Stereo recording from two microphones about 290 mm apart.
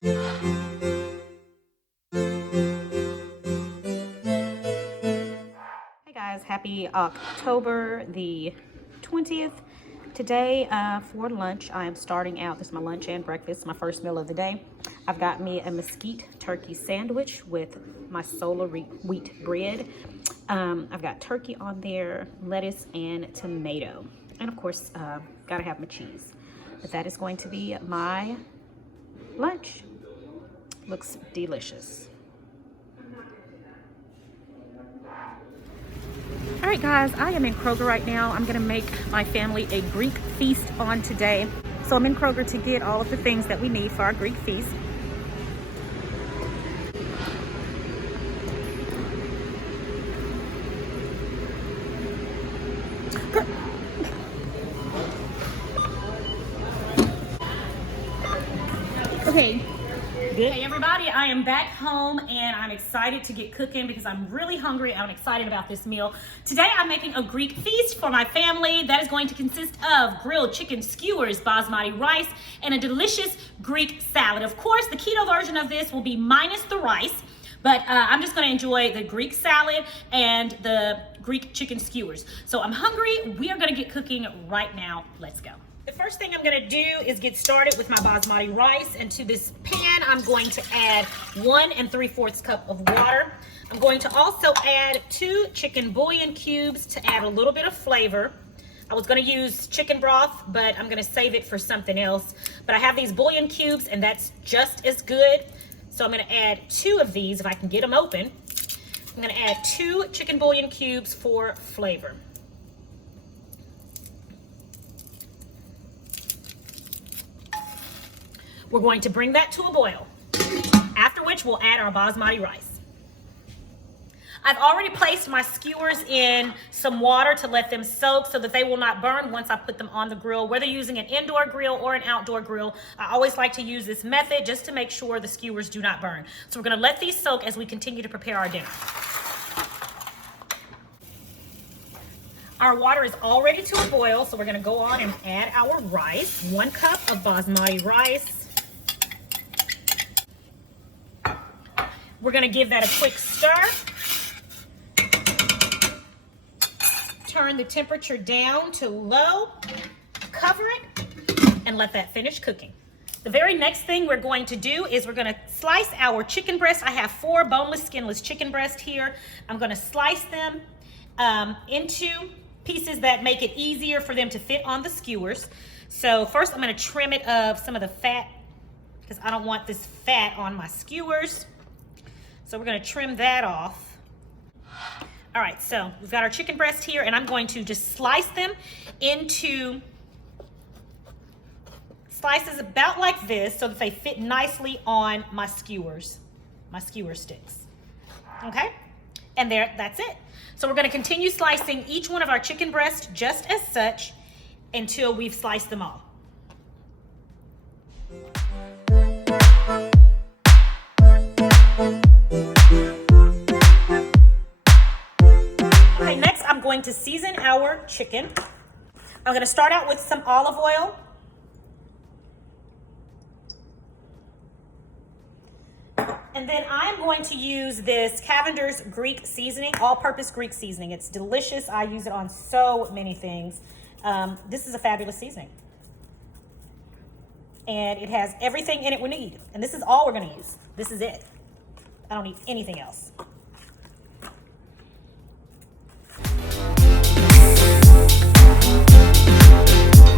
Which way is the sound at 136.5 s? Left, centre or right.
Centre.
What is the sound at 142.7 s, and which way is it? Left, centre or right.
Speech, left.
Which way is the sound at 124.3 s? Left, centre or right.
Centre.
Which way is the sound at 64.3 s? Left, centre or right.
Centre.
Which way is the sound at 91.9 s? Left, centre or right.
Left.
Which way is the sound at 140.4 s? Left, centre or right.
Centre.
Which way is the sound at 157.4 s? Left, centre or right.
Left.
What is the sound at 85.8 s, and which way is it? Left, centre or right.
A woman's voice, left.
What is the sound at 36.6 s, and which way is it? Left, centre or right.
Speech, centre.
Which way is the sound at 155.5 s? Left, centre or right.
Centre.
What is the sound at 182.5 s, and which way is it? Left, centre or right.
A woman's voice, centre.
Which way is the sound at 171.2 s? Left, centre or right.
Centre.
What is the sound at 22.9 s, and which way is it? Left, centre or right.
Speech, centre.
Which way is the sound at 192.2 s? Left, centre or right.
Centre.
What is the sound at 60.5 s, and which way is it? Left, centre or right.
A woman's voice, centre.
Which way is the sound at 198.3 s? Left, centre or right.
Centre.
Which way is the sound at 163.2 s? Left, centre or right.
Centre.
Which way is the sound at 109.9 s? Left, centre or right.
Left.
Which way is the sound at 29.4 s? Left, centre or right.
Centre.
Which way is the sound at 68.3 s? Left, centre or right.
Centre.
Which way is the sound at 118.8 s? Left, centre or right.
Left.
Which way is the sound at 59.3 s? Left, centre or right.
Centre.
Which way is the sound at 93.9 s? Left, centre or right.
Left.